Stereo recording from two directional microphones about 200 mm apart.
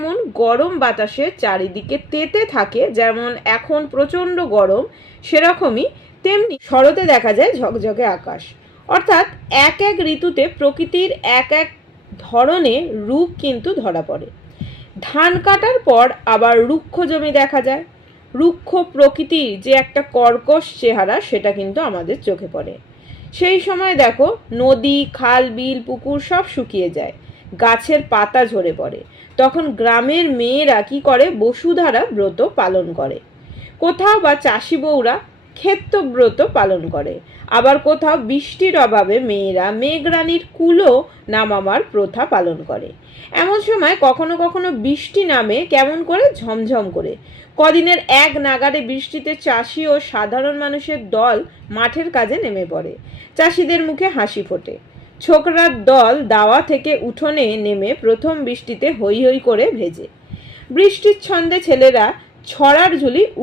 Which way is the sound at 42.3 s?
20° left (ahead or behind).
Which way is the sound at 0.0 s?
15° left (ahead or behind).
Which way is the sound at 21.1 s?
20° left (ahead or behind).